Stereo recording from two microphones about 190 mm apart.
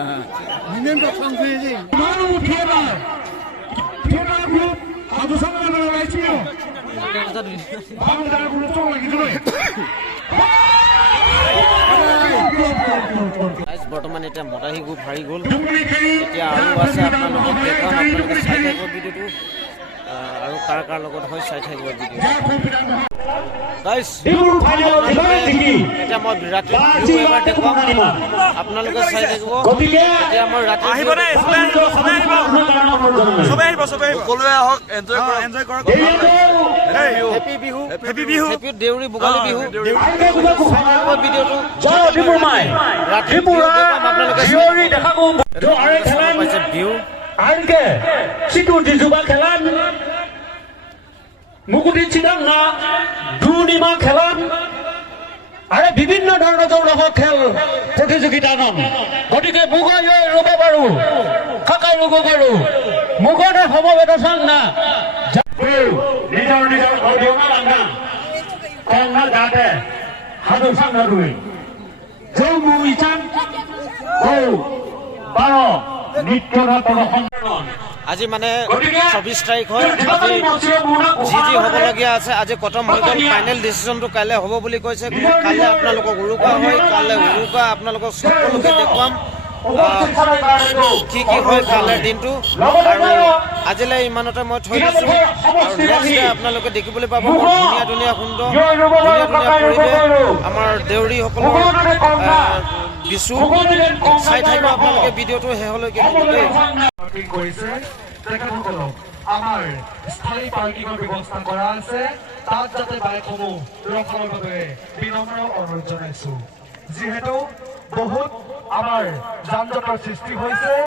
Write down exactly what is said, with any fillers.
明年的创会日，马路贴吧，贴吧group 아주 성공을 했지요. 방달구로 쪽을 기준으로. आज बर्तमान এটা মোটাহি গো ভাৰি গল এতিয়া আৰু আছে আপোনালোকক দেখাম আপোনালোকে চাই থাকিব ভিডিওটো আৰু কাৰ কাৰ লগত হয় চাই থাকিব ভিডিও গাইস এটা মই ৰাতি এবাৰ দেখাম আপোনালোকে চাই থাকিব এতিয়া মই ৰাতি আহিব না সবাই আহিব সবাই আহিব সবাই সকলোৱে আহক এনজয় কৰক এনজয় কৰক happy Bihu happy Bihu happy Deori বুগালি Bihu ভিডিওটো জয় বিহু মাই ৰাতি আপোনালোকে দেউৰি দেখাবো আৰু খেলান বিহু আনকে সিটু দিজুবা খেলান মুকুটি চিনাংনা দুনিমা খেলান আরে বিভিন্ন ধৰণৰ জনক খেল প্ৰতিযোগিতা নাম গটিকে মুগৈ ৰব পাৰো কাকাই ৰব পাৰো মুগৰে সমবেত সংনা নিজৰ নিজৰ অডিঅ'মা লাংনা কংনা গাতে হাদু সংনা দুই জৌ মুইচান ও বাৰ নিত্যনা প্ৰদৰ্শন আজি মানে চৌবিশ তাৰিখ হয় আজি জি জি হ'বলগীয়া আছে আজি খতম হৈ গ'ল ফাইনেল ডিসিশনটো কাইলৈ হ'ব বুলি কৈছে কাইলৈ আপোনালোকক উৰুকা হয় কাইলৈ উৰুকা আপোনালোকক সকলোকে দেখুৱাম কি কি হয় কাইলৈ দিনটো আৰু আজিলৈ ইমানতে মই থৈ দিছোঁ আৰু নেক্সট ডে আপোনালোকে দেখিবলৈ পাব ধুনীয়া ধুনীয়া সুন্দৰ ধুনীয়া ধুনীয়া পৰিৱেশ আমাৰ দেউৰীসকলৰ বিশু চাই থাকিব আপোনালোকে ভিডিঅ'টো শেষলৈকে কৰিছে তেখেতসকলক আমাৰ স্থায়ী পাৰ্কিঙৰ ব্যৱস্থা কৰা আছে তাত যাতে বাইকসমূহ ৰখাৰ বাবে বিনম্ৰ অনুৰোধ জনাইছো যিহেতু বহুত আমাৰ যান জঁটৰ সৃষ্টি হৈছে।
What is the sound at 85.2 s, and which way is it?
A man's voice, 45° right (ahead or behind).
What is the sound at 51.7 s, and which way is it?
A man's voice, 65° left (ahead or behind).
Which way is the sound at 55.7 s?
70° left (ahead or behind).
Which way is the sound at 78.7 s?
25° left (ahead or behind).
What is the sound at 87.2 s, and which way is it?
A man's voice, 55° right (ahead or behind).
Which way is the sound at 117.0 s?
Centre (ahead or behind).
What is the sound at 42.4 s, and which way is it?
A man's voice, 10° left (ahead or behind).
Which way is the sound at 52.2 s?
40° left (ahead or behind).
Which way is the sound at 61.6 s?
20° right (ahead or behind).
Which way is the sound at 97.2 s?
20° left (ahead or behind).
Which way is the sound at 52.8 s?
30° left (ahead or behind).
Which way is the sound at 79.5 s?
Centre (ahead or behind).